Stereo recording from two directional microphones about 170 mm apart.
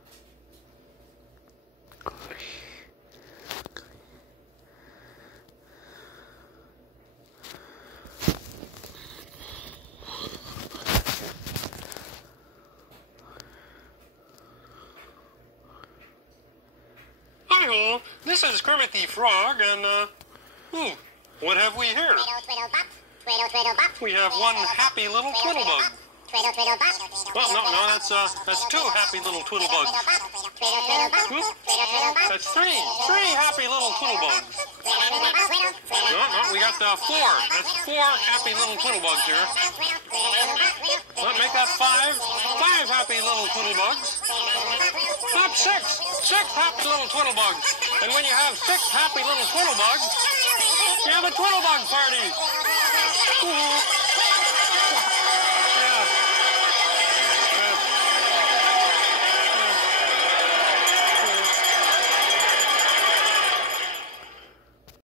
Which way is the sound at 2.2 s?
5° right (ahead or behind).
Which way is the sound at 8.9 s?
Centre (ahead or behind).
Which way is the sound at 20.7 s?
45° right (ahead or behind).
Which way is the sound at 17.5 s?
40° right (ahead or behind).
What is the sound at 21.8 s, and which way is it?
Speech, 40° right (ahead or behind).